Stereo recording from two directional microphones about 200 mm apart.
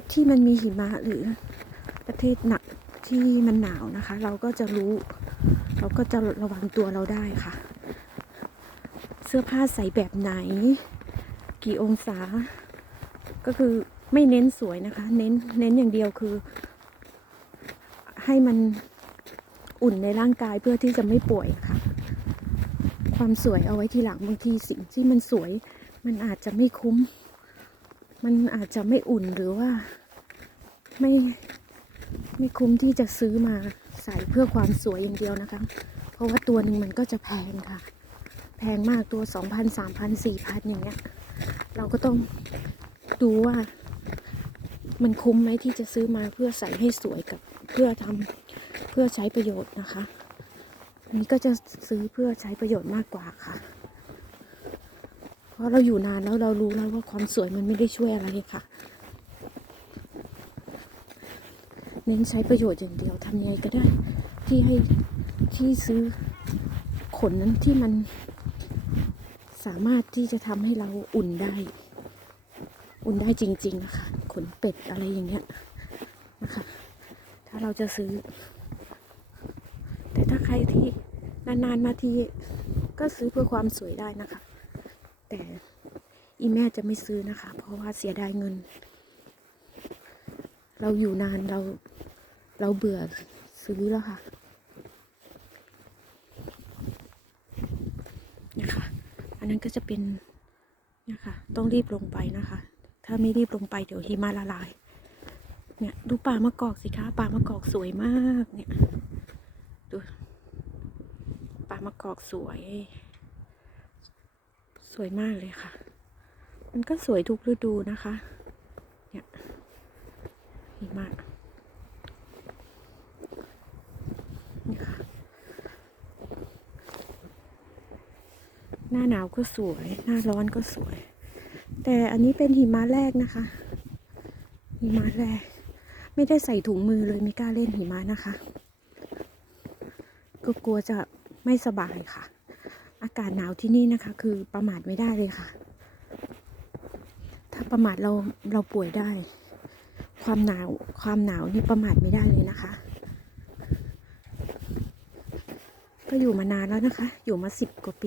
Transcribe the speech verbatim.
ที่มันมีหิมะหรือประเทศหนักที่มันหนาวนะคะเราก็จะรู้เราก็จะระวังตัวเราได้ค่ะเสื้อผ้าใส่แบบไหนกี่องศาก็คือไม่เน้นสวยนะคะเน้นเน้นอย่างเดียวคือให้มันอุ่นในร่างกายเพื่อที่จะไม่ป่วยค่ะความสวยเอาไว้ทีหลังบางทีสิ่งที่มันสวยมันอาจจะไม่คุ้มมันอาจจะไม่อุ่นหรือว่าไม่ไม่คุ้มที่จะซื้อมาใส่เพื่อความสวยอย่างเดียวนะคะเพราะว่าตัวหนึ่งมันก็จะแพงค่ะแพงมากตัว สองพัน สามพัน สี่พัน อย่างเงี้ยเราก็ต้องดูว่ามันคุ้มไหมที่จะซื้อมาเพื่อใส่ให้สวยกับเพื่อทำเพื่อใช้ประโยชน์นะคะอันนี้ก็จะซื้อเพื่อใช้ประโยชน์มากกว่าค่ะเพราะเราอยู่นานแล้วเรารู้แล้วว่าความสวยมันไม่ได้ช่วยอะไรค่ะเน้นใช้ประโยชน์อย่างเดียวทำยังไงก็ได้ที่ให้ที่ซื้อขนนั้นที่มันสามารถที่จะทำให้เราอุ่นได้อุ่นได้จริงๆนะคะขนเป็ดอะไรอย่างเงี้ยนะคะถ้าเราจะซื้อแต่ถ้าใครที่นานๆมาทีก็ซื้อเพื่อความสวยได้นะคะแต่อีแม่จะไม่ซื้อนะคะเพราะว่าเสียดายเงินเราอยู่นานเราเราเบื่อซื้อแล้วค่ะนะคะอันนั้นก็จะเป็นนะคะต้องรีบลงไปนะคะถ้าไม่รีบลงไปเดี๋ยวหิมะละลายเนี่ยดูป่ามะกอกสิคะป่ามะกอกสวยมากเนี่ยดูป่ามะกอกสวยสวยมากเลยค่ะมันก็สวยทุกฤดูนะคะเนี่ยหิมะนี่ค่ะหน้าหนาวก็สวยหน้าร้อนก็สวยแต่อันนี้เป็นหิมะแรกนะคะหิมะแรกไม่ได้ใส่ถุงมือเลยไม่กล้าเล่นหิมะนะคะก็กลัวจะไม่สบายค่ะอากาศหนาวที่นี่นะคะคือประมาทไม่ได้เลยค่ะถ้าประมาทเราเราป่วยได้ความหนาวความหนาวนี่ประมาทไม่ได้เลยนะคะก็อยู่มานานแล้วนะคะอยู่มาสิบกว่าปี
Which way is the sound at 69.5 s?
20° left (ahead or behind).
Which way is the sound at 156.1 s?
15° left (ahead or behind).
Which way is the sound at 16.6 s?
60° right (ahead or behind).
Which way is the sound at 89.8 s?
35° right (ahead or behind).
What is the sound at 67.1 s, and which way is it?
Speech, 20° left (ahead or behind).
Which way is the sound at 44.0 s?
60° right (ahead or behind).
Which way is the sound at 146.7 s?
55° right (ahead or behind).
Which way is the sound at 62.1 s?
20° left (ahead or behind).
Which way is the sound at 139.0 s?
45° right (ahead or behind).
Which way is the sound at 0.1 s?
15° left (ahead or behind).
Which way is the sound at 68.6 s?
20° left (ahead or behind).